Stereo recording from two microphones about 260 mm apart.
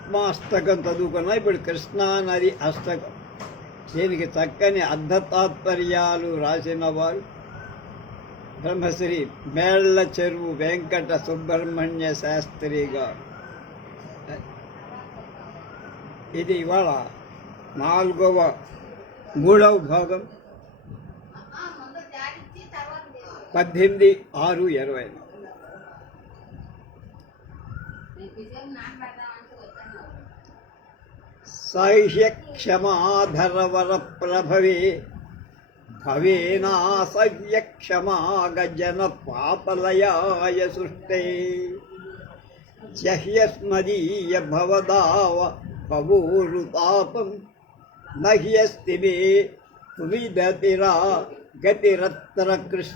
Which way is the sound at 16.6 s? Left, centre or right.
Left.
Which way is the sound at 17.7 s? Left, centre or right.
Left.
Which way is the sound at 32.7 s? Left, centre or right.
Left.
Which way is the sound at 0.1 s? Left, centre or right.
Left.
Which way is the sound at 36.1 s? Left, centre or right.
Left.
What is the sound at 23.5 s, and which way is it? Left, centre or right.
A man's voice, left.